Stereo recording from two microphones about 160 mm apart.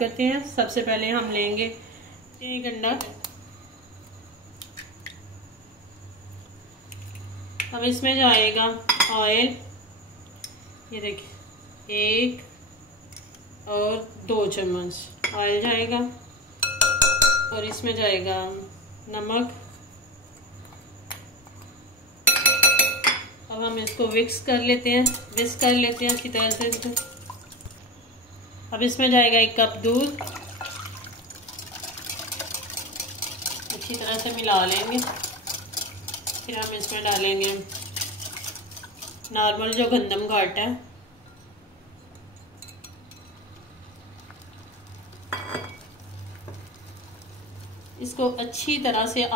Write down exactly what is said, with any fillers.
करते हैं। सबसे पहले हम लेंगे एक अंडा। अब इसमें जाएगा ऑयल, ये देखिए एक और दो चम्मच ऑयल जाएगा, और इसमें जाएगा नमक। अब हम इसको मिक्स कर लेते हैं मिक्स कर लेते हैं अच्छी तरह से इसको। अब इसमें जाएगा एक कप दूध, अच्छी तरह से मिला लेंगे। फिर हम इसमें डालेंगे नॉर्मल जो गंदम का आटा है, इसको अच्छी तरह से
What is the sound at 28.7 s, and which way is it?
A woman's voice, 55° left (ahead or behind).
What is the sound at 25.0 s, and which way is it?
Cutlery, 50° left (ahead or behind).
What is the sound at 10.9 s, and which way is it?
Speech, 65° left (ahead or behind).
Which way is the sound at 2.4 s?
55° left (ahead or behind).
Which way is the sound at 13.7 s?
60° left (ahead or behind).